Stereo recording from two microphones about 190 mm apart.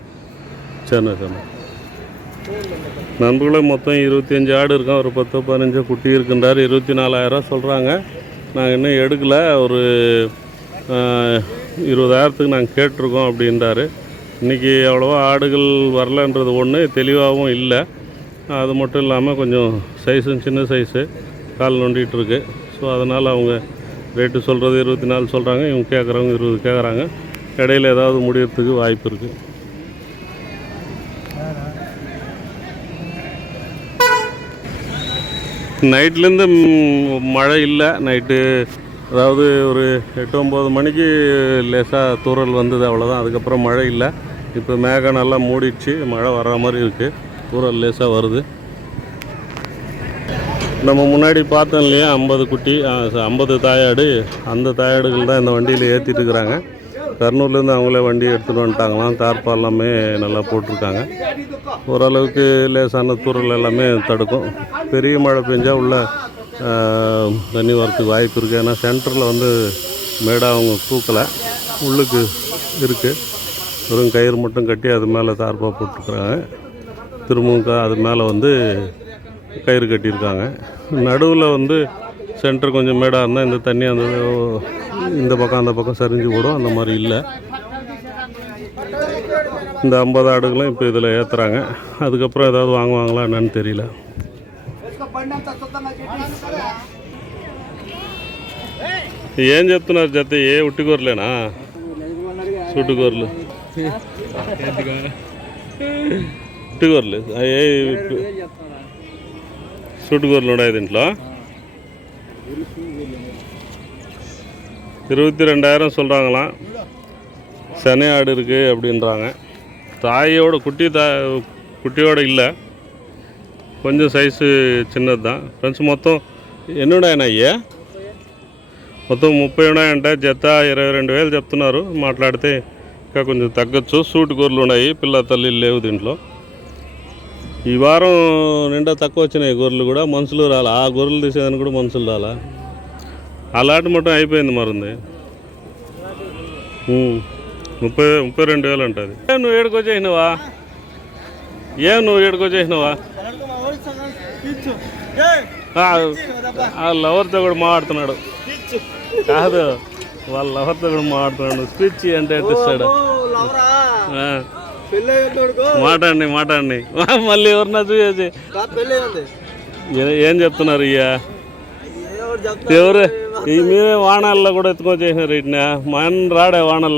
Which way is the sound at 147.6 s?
10° right (ahead or behind).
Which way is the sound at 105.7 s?
55° right (ahead or behind).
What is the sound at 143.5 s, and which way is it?
Speech, 5° right (ahead or behind).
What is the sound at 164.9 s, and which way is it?
Speech, 50° left (ahead or behind).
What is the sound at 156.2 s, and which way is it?
Speech, 55° right (ahead or behind).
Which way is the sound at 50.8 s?
20° left (ahead or behind).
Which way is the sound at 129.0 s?
5° right (ahead or behind).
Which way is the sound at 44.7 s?
15° right (ahead or behind).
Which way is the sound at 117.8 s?
15° right (ahead or behind).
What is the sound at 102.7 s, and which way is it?
Speech, 5° right (ahead or behind).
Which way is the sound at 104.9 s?
55° right (ahead or behind).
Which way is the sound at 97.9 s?
50° right (ahead or behind).